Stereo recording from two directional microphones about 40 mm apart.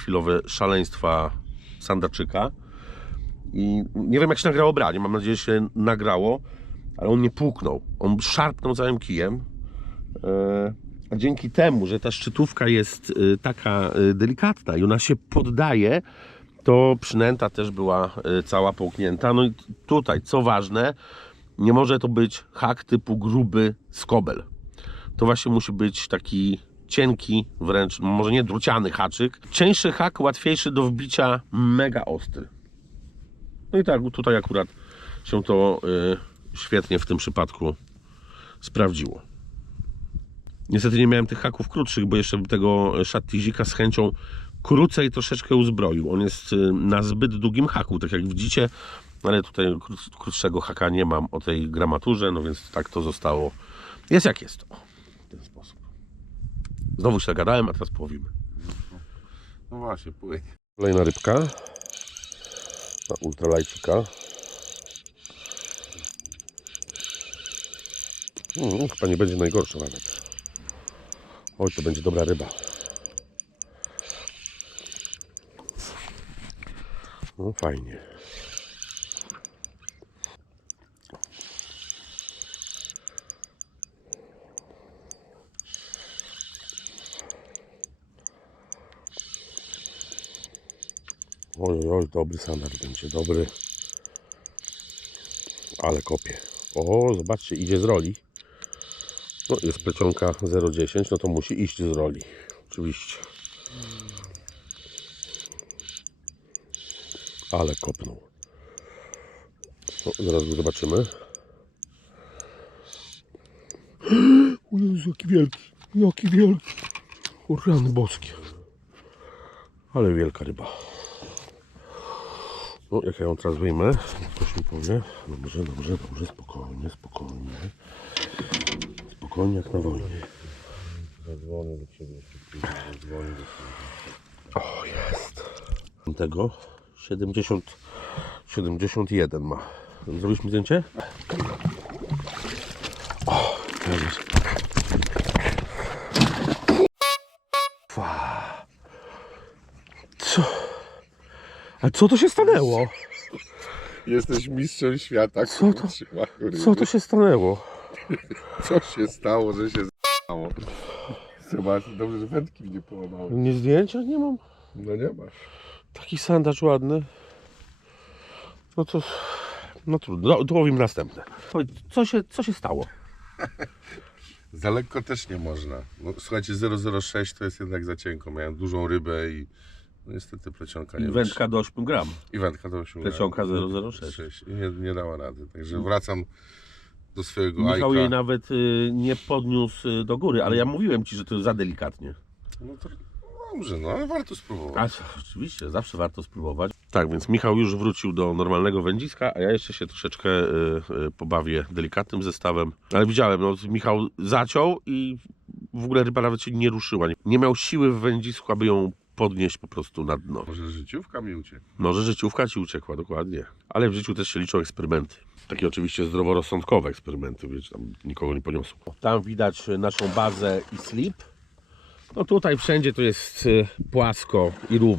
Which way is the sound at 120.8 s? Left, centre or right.
Right.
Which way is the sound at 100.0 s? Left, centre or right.
Right.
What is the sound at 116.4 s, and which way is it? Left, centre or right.
Keys jangling, right.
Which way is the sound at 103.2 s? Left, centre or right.
Right.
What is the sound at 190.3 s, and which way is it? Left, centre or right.
Speech, left.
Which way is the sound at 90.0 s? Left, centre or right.
Right.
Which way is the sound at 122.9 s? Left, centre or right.
Centre.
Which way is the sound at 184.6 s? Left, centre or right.
Centre.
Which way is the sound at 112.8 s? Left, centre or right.
Right.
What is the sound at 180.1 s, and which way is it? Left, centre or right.
Speech, centre.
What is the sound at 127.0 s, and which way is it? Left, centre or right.
Speech, centre.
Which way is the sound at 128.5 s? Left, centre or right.
Right.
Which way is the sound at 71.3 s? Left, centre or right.
Right.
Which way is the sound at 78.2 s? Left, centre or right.
Right.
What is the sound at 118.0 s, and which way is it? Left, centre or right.
Wood, right.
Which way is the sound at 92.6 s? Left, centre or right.
Right.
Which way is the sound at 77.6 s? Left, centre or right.
Right.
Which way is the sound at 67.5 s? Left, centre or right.
Right.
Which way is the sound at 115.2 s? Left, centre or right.
Right.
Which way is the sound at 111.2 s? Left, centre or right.
Right.